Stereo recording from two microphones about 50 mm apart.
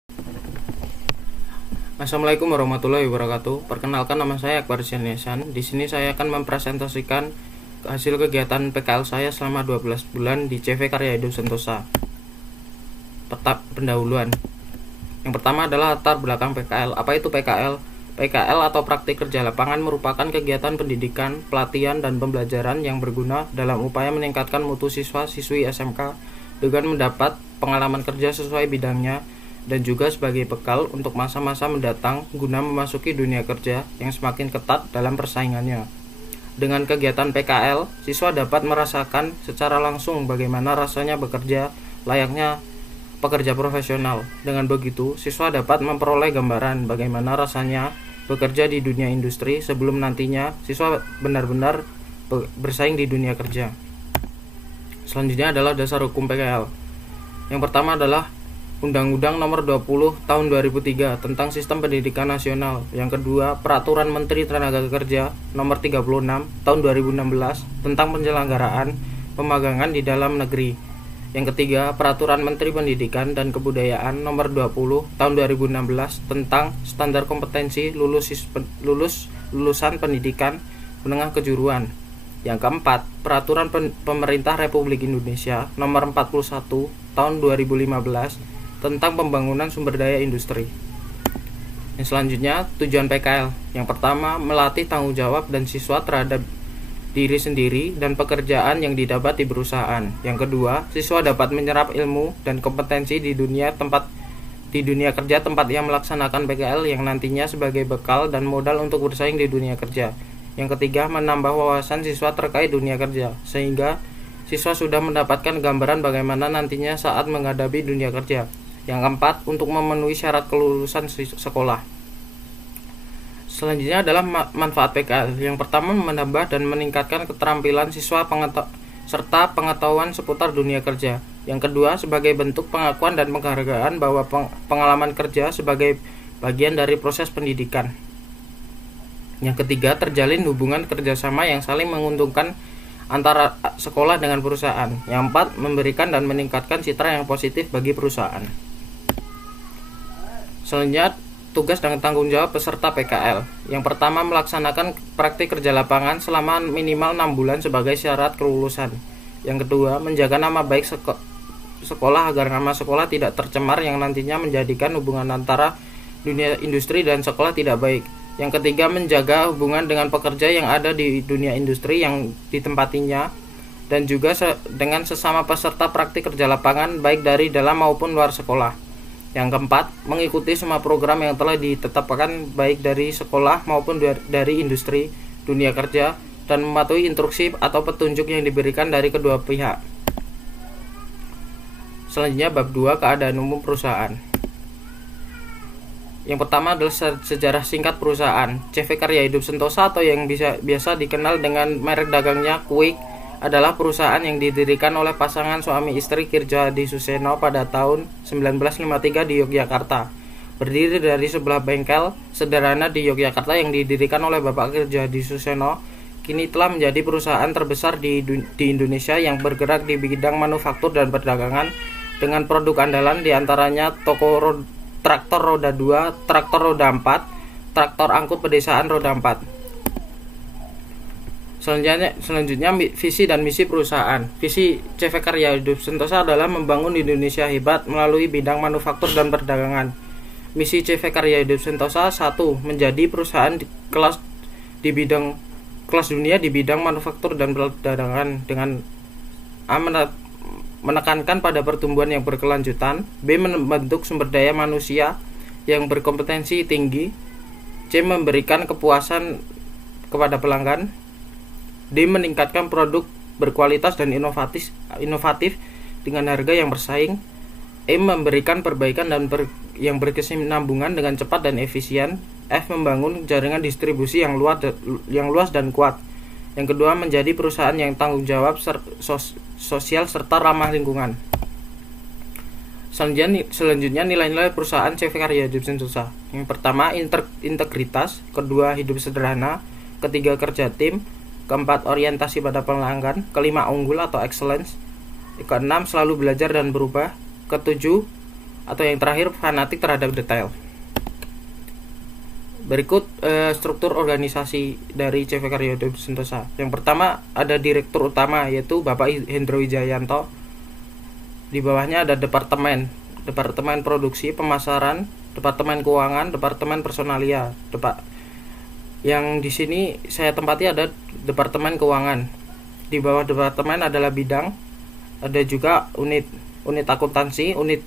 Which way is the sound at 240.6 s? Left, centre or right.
Centre.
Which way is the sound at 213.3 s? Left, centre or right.
Centre.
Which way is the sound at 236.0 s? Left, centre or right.
Centre.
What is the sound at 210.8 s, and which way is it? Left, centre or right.
Speech, centre.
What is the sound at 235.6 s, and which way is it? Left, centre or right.
A man's voice, centre.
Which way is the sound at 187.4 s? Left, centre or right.
Centre.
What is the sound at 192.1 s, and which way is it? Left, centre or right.
Speech, centre.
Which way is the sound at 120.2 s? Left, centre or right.
Centre.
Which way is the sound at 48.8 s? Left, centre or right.
Centre.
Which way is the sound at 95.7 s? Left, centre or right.
Centre.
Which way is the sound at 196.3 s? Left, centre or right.
Centre.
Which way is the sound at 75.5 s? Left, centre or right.
Centre.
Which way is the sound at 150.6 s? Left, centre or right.
Centre.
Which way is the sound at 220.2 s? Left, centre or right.
Centre.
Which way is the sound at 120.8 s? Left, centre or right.
Centre.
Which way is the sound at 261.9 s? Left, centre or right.
Centre.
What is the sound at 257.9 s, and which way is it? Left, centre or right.
Speech, centre.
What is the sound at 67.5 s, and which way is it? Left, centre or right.
A man's voice, centre.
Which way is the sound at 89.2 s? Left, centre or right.
Centre.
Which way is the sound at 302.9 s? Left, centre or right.
Centre.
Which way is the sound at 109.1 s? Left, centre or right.
Centre.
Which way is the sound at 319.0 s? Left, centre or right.
Centre.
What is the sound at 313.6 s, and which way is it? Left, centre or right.
Speech, centre.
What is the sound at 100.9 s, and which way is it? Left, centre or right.
Speech, centre.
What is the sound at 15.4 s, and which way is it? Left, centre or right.
Speech, centre.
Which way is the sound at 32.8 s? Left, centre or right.
Centre.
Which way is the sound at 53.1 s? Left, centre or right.
Centre.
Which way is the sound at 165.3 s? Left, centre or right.
Centre.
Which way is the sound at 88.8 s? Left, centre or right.
Centre.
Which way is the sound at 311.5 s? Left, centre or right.
Centre.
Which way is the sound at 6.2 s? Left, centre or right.
Centre.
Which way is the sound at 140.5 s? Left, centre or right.
Centre.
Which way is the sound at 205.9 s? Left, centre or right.
Centre.